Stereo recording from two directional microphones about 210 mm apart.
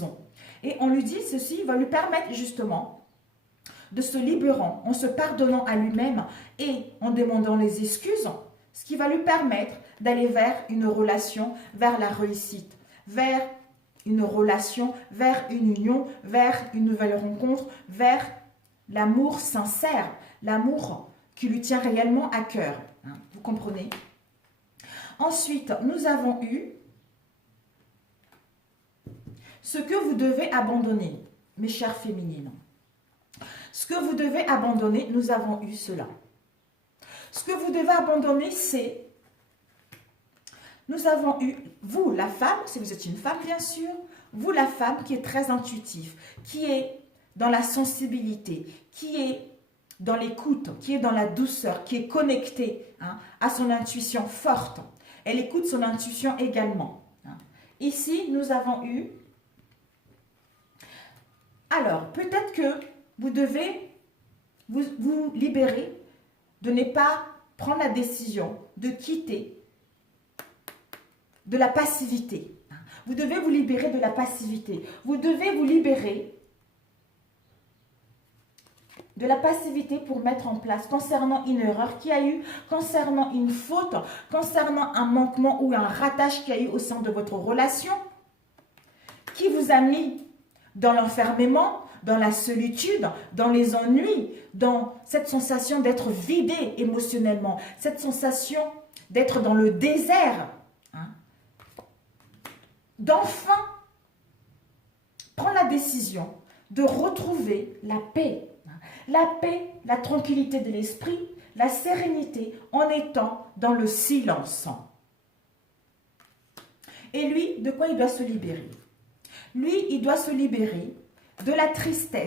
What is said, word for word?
Et on lui dit ceci va lui permettre justement de se libérant, en se pardonnant à lui-même et en demandant les excuses, ce qui va lui permettre d'aller vers une relation, vers la réussite, vers une relation, vers une union, vers une nouvelle rencontre, vers l'amour sincère, l'amour qui lui tient réellement à cœur. Hein, vous comprenez? Ensuite, nous avons eu ce que vous devez abandonner, mes chères féminines. Ce que vous devez abandonner, nous avons eu cela. Ce que vous devez abandonner, c'est, nous avons eu, vous la femme, si vous êtes une femme bien sûr, vous la femme qui est très intuitive, qui est dans la sensibilité, qui est dans l'écoute, qui est dans la douceur, qui est connectée hein, à son intuition forte. Elle écoute son intuition également. Hein. Ici, nous avons eu... Alors, peut-être que vous devez vous, vous libérer de ne pas prendre la décision de quitter de la passivité. Vous devez vous libérer de la passivité. Vous devez vous libérer de la passivité pour mettre en place concernant une erreur qu'il y a eu, concernant une faute, concernant un manquement ou un ratage qu'il y a eu au sein de votre relation, qui vous a mis dans l'enfermement, dans la solitude, dans les ennuis, dans cette sensation d'être vidé émotionnellement, cette sensation d'être dans le désert, hein, d'enfin prendre la décision de retrouver la paix, la paix, la tranquillité de l'esprit, la sérénité en étant dans le silence. Et lui, de quoi il doit se libérer? Lui, il doit se libérer de la tristesse.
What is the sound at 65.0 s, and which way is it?
A woman's voice, 45° left (ahead or behind).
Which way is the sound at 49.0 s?
45° left (ahead or behind).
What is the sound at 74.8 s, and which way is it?
A woman's voice, 40° left (ahead or behind).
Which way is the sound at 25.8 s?
40° left (ahead or behind).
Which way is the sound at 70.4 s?
20° left (ahead or behind).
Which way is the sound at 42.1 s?
45° left (ahead or behind).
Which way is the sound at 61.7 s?
45° left (ahead or behind).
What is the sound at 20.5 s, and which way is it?
A woman's voice, 40° left (ahead or behind).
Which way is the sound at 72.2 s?
45° left (ahead or behind).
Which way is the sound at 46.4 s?
45° left (ahead or behind).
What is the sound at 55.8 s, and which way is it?
A woman's voice, 45° left (ahead or behind).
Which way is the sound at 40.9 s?
45° left (ahead or behind).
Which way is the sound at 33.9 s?
45° left (ahead or behind).